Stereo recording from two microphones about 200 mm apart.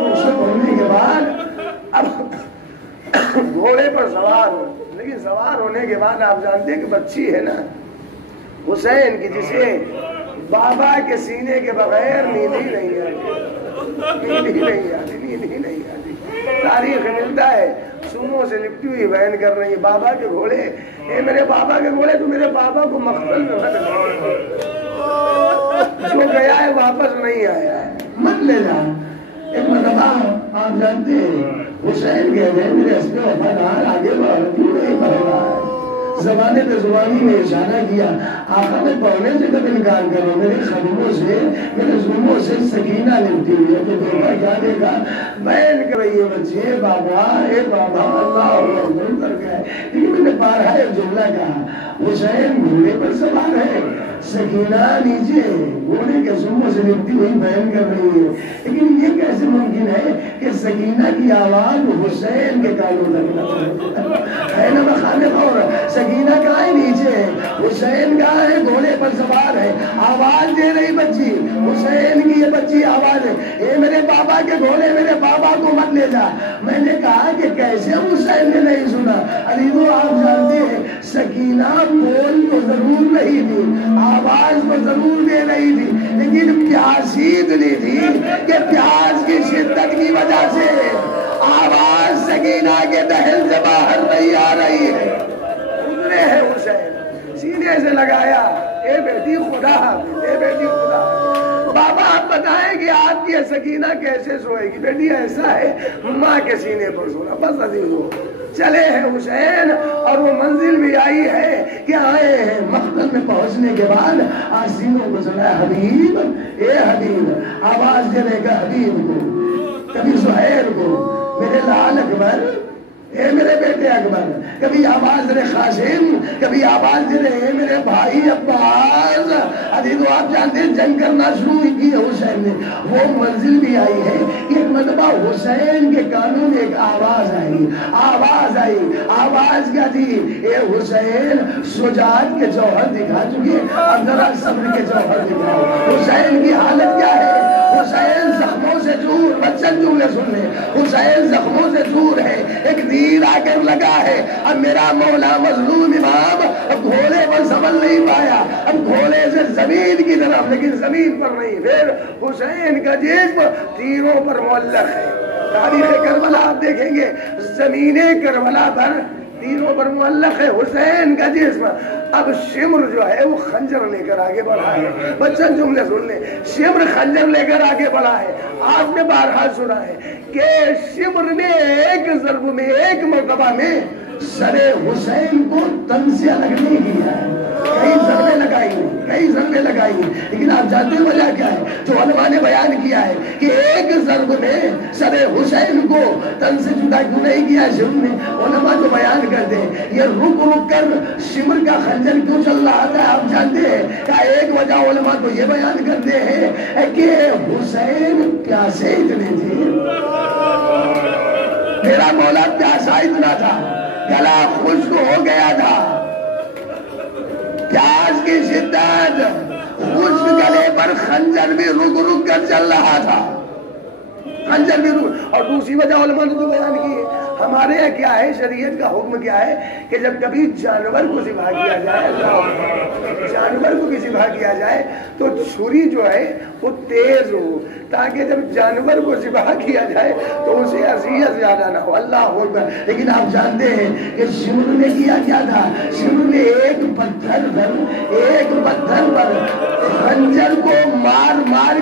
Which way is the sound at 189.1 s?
55° right (ahead or behind).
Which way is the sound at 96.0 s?
55° right (ahead or behind).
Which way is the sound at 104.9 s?
55° right (ahead or behind).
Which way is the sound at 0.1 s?
55° right (ahead or behind).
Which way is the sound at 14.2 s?
55° right (ahead or behind).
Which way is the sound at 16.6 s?
55° right (ahead or behind).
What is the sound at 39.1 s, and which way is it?
A man's voice, 55° right (ahead or behind).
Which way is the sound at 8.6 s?
55° right (ahead or behind).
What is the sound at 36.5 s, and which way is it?
A man's voice, 55° right (ahead or behind).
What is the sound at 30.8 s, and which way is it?
A man's voice, 55° right (ahead or behind).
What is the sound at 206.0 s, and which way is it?
Music, 55° right (ahead or behind).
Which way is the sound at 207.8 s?
55° right (ahead or behind).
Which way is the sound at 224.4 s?
55° right (ahead or behind).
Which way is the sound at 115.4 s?
55° right (ahead or behind).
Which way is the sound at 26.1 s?
55° right (ahead or behind).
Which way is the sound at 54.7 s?
55° right (ahead or behind).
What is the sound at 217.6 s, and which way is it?
A man's voice, 55° right (ahead or behind).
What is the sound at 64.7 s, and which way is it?
A woman's voice, 55° right (ahead or behind).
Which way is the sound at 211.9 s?
55° right (ahead or behind).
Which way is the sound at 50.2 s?
55° right (ahead or behind).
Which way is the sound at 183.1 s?
55° right (ahead or behind).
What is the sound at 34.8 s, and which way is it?
Music, 55° right (ahead or behind).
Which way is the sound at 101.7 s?
55° right (ahead or behind).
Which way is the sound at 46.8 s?
55° right (ahead or behind).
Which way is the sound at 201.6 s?
55° right (ahead or behind).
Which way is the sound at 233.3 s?
55° right (ahead or behind).